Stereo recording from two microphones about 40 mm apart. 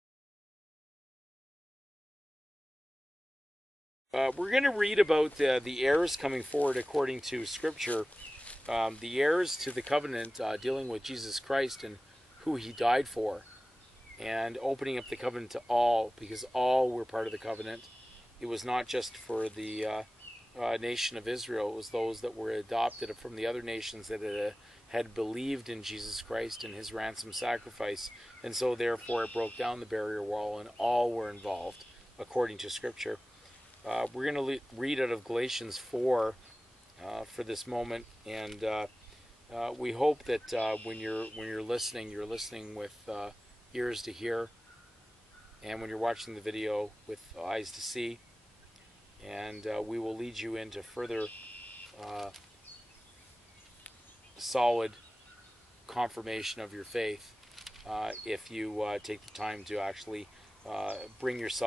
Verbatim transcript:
Uh, we're going to read about uh, the heirs coming forward according to Scripture, um, the heirs to the covenant uh, dealing with Jesus Christ and who he died for, and opening up the covenant to all, because all were part of the covenant. It was not just for the uh, uh, nation of Israel, it was those that were adopted from the other nations that had, uh, had believed in Jesus Christ and his ransom sacrifice, and so therefore it broke down the barrier wall and all were involved according to Scripture. Uh, we're going to read out of Galatians four uh, for this moment, and uh, uh, we hope that uh, when you're when you're listening, you're listening with uh, ears to hear, and when you're watching the video, with eyes to see. And uh, we will lead you into further uh, solid confirmation of your faith uh, if you uh, take the time to actually uh, bring yourself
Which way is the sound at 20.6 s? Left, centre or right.
Centre.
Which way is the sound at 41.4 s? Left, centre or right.
Centre.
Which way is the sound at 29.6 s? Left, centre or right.
Centre.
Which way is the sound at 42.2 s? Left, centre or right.
Centre.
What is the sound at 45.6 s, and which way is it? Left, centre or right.
Speech, centre.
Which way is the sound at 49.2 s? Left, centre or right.
Centre.